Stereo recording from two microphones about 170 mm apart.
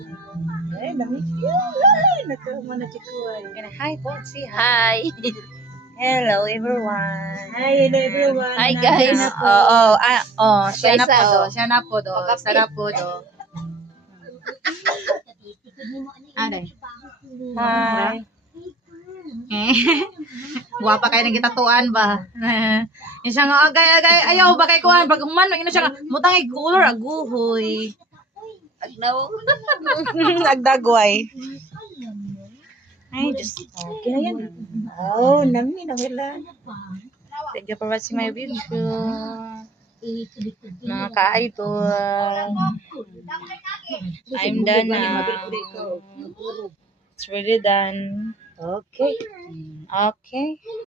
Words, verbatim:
Ay, namit yun. Nagkaroon na chikuan. Hi po, say hi. Hello everyone. Hi everyone. Hi guys. Oo, oh, ah, oh, siya na po do. Siya na po do. Siya na po do. Aday. Hi. Eh. Guwapa kayo ng kitatuan ba? Yung siya nga agay-agay. Ayaw ba kay kuhan? Pag umano, yun siya nga. Mutang i-color, aguhoy. Agdaw. Agdagway. Ay, Diyos. Okay na yan. Oh, nami, nakilan. Thank you for watching my video. Mga ka-idol. I'm done na. It's really done. Okay. Okay.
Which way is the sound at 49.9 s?
50° left (ahead or behind).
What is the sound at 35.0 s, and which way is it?
Speech, 45° left (ahead or behind).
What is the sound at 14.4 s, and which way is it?
Chicken, 85° right.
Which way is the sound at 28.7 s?
40° right (ahead or behind).